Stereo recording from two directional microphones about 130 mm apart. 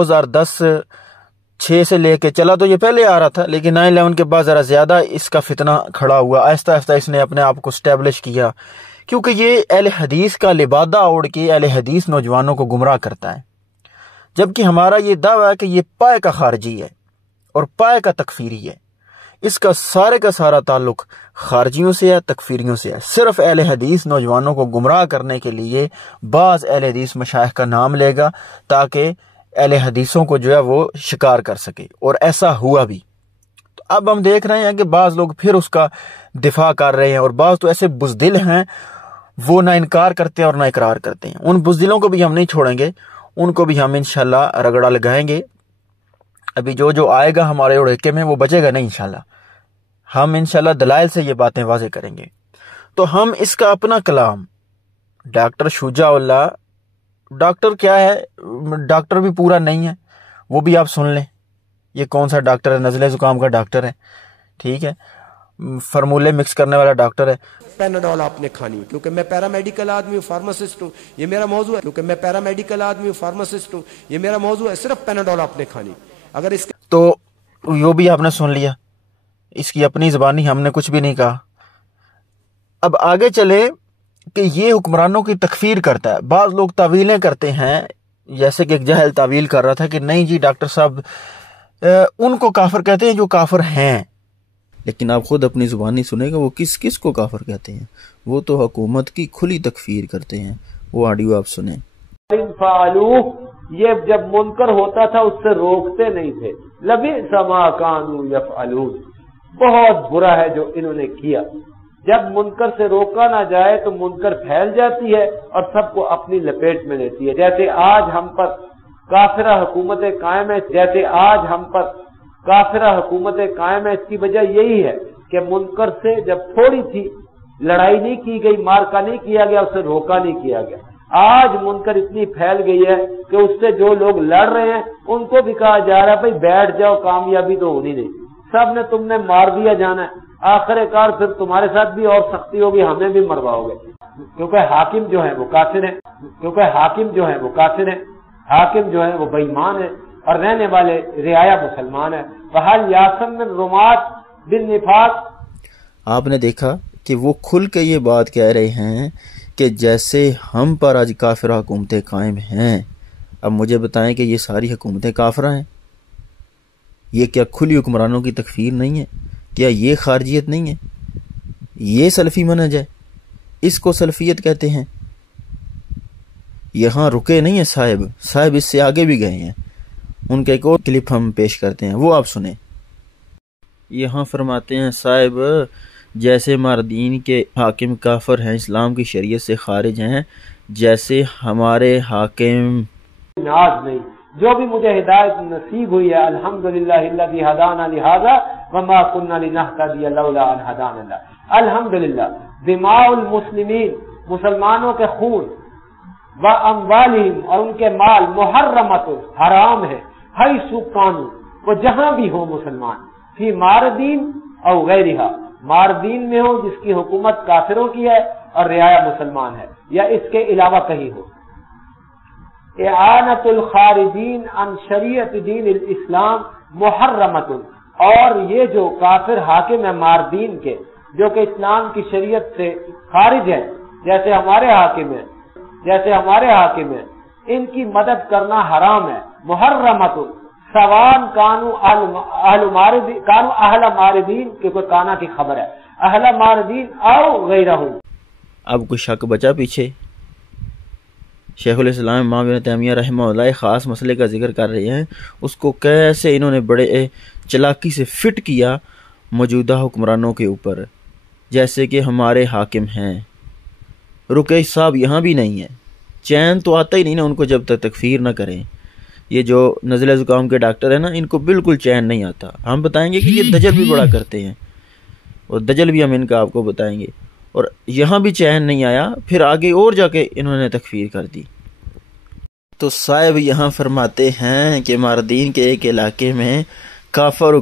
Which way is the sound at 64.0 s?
15° right (ahead or behind).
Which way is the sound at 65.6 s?
15° right (ahead or behind).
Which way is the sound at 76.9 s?
5° right (ahead or behind).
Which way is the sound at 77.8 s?
5° right (ahead or behind).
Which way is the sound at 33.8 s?
10° right (ahead or behind).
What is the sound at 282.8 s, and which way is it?
Speech, 25° left (ahead or behind).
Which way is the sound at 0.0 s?
15° right (ahead or behind).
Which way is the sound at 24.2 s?
25° right (ahead or behind).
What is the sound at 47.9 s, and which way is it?
Speech, 15° right (ahead or behind).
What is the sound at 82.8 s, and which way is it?
Speech, 10° right (ahead or behind).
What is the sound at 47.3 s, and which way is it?
Speech, 15° right (ahead or behind).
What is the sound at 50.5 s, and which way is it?
Speech, 15° right (ahead or behind).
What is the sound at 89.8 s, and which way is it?
Speech, centre (ahead or behind).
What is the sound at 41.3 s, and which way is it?
Speech, 15° right (ahead or behind).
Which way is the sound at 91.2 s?
10° right (ahead or behind).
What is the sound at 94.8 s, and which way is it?
Speech, 25° left (ahead or behind).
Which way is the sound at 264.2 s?
5° left (ahead or behind).